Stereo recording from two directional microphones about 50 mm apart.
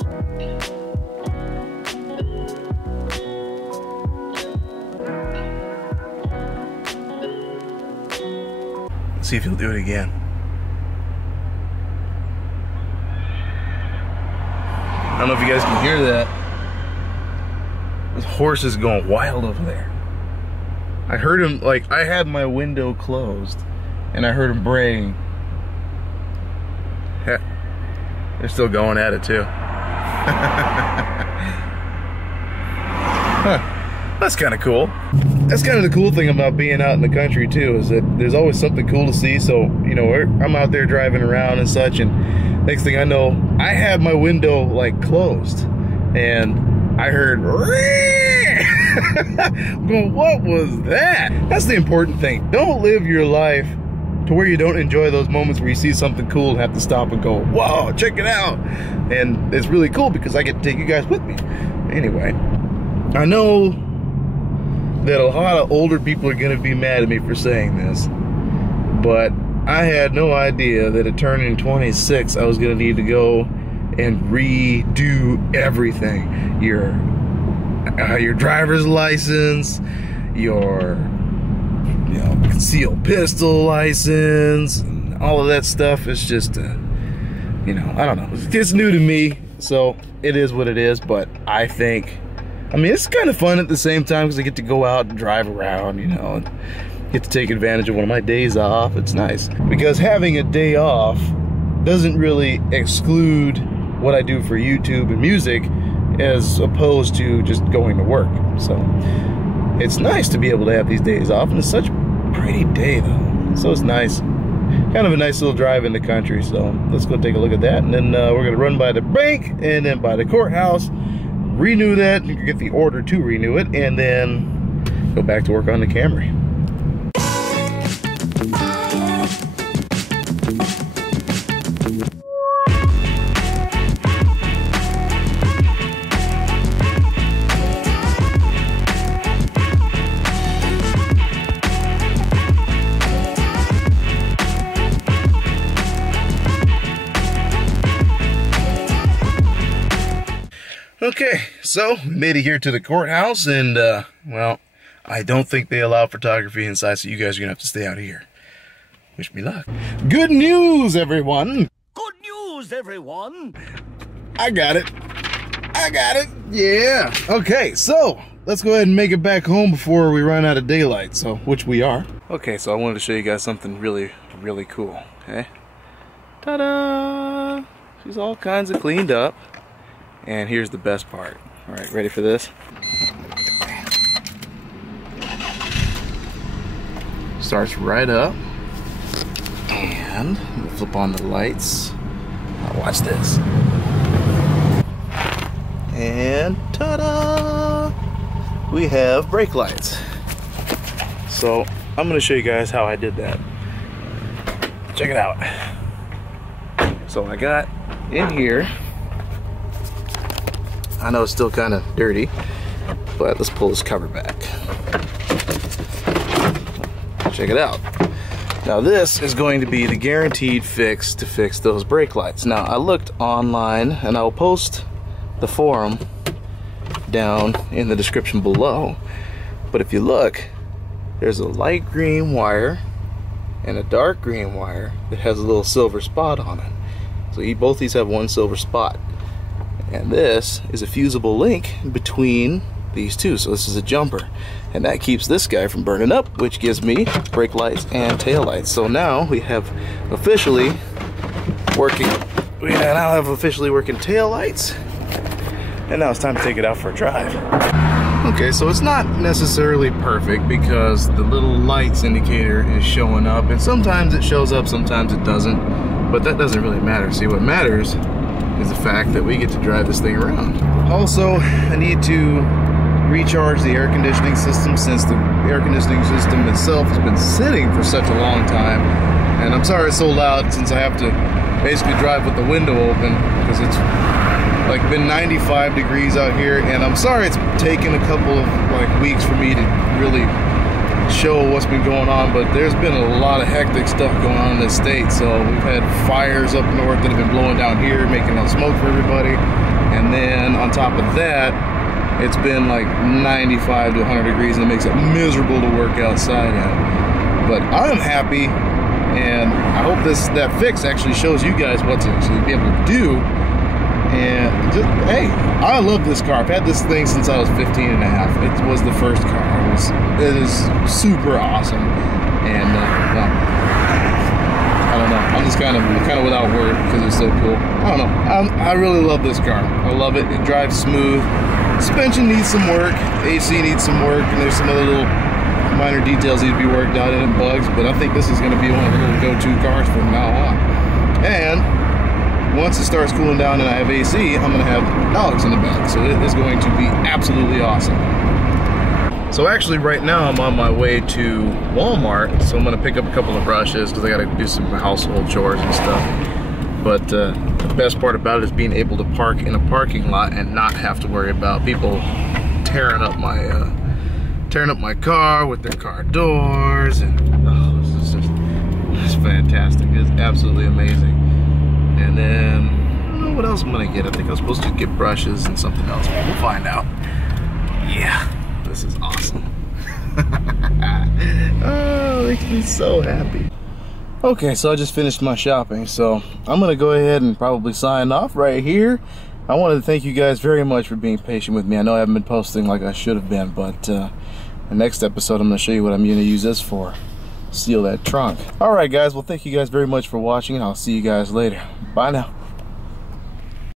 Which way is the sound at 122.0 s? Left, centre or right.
Centre.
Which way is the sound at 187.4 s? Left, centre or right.
Right.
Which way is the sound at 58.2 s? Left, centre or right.
Centre.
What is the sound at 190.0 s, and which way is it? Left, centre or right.
Speech, centre.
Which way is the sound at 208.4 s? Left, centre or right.
Left.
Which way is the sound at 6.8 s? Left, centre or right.
Centre.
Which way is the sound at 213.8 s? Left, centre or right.
Centre.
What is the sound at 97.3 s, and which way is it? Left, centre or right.
Speech, right.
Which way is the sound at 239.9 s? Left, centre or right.
Centre.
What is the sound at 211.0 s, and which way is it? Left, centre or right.
Speech, centre.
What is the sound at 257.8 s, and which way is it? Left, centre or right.
Vehicle, left.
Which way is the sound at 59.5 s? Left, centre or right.
Right.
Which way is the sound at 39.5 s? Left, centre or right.
Centre.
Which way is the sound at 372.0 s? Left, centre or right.
Centre.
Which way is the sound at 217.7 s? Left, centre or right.
Centre.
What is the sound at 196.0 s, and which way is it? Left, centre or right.
Speech, centre.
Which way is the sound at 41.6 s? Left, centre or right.
Right.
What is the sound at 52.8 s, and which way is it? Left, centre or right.
Speech, right.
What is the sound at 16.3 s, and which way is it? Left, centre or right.
Vehicle, right.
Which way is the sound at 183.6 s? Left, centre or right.
Right.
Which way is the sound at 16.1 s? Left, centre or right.
Right.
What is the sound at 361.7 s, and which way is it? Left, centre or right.
Speech, right.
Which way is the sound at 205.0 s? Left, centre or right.
Centre.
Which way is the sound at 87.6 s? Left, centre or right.
Centre.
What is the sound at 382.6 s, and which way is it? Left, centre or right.
Speech, centre.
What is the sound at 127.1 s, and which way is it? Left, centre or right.
Music, centre.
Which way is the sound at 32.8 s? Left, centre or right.
Right.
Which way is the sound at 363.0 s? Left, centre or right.
Centre.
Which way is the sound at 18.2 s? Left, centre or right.
Centre.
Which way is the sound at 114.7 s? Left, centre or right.
Centre.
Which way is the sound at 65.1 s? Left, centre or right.
Centre.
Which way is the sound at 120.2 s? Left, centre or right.
Centre.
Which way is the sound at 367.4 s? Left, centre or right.
Centre.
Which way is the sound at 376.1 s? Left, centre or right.
Right.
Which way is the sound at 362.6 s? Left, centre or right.
Centre.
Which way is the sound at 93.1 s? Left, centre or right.
Centre.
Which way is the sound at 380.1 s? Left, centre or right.
Right.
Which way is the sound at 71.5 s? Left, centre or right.
Centre.